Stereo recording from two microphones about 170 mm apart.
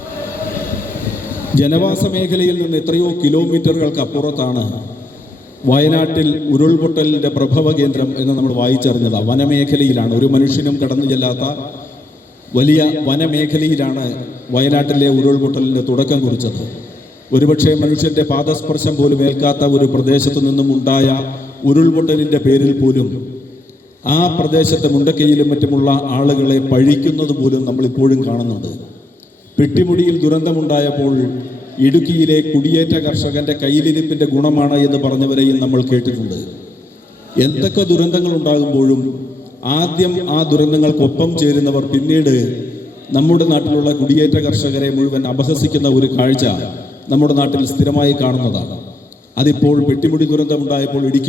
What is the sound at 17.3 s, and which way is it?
A man's voice, 55° left (ahead or behind).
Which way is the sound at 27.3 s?
10° left (ahead or behind).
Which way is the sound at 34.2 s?
55° left (ahead or behind).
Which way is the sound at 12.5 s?
55° left (ahead or behind).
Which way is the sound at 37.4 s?
55° left (ahead or behind).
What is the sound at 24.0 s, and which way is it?
A man's voice, 55° left (ahead or behind).